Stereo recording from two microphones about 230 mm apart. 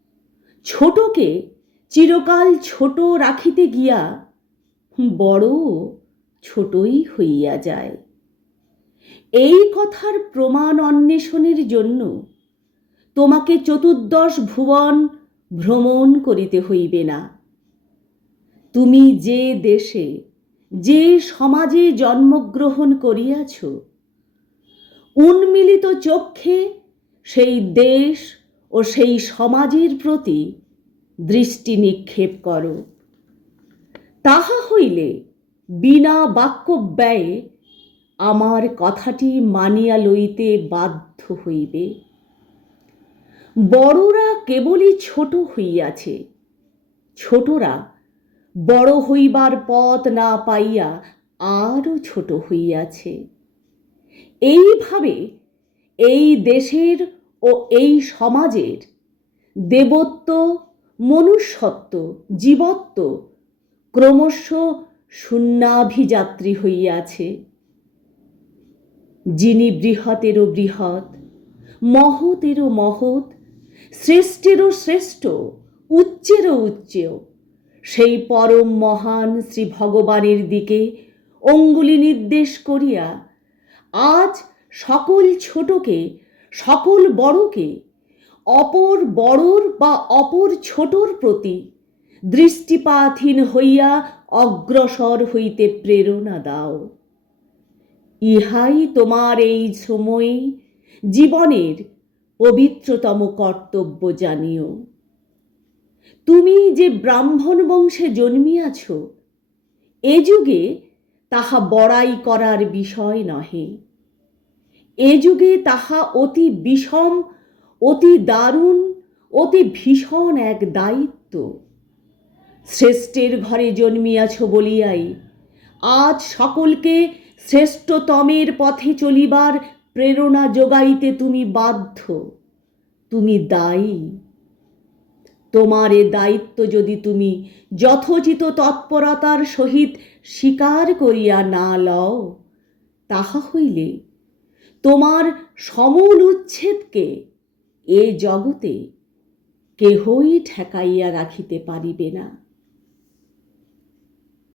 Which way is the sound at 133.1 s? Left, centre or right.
Right.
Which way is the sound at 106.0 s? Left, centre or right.
Right.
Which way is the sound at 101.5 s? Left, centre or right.
Right.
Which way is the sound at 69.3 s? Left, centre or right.
Right.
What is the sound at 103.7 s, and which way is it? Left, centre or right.
A woman's voice, right.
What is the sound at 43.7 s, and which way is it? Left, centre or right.
Speech, right.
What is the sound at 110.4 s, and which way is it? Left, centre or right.
A woman's voice, right.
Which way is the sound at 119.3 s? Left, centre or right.
Right.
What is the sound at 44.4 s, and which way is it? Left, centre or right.
Speech, right.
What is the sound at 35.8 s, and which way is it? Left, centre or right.
Speech, right.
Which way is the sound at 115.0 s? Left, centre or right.
Right.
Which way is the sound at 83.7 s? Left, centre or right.
Right.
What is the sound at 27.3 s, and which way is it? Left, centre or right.
Speech, right.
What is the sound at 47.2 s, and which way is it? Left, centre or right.
Speech, right.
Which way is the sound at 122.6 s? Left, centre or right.
Right.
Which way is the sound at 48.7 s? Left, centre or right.
Right.